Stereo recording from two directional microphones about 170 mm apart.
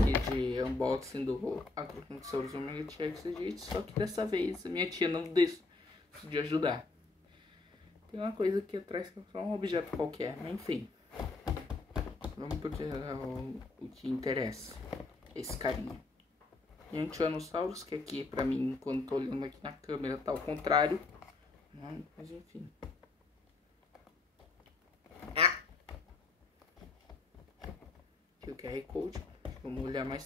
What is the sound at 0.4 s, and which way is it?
Drawer open or close, 25° right (ahead or behind).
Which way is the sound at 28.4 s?
25° right (ahead or behind).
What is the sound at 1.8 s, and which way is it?
Speech, 20° right (ahead or behind).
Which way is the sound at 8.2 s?
25° right (ahead or behind).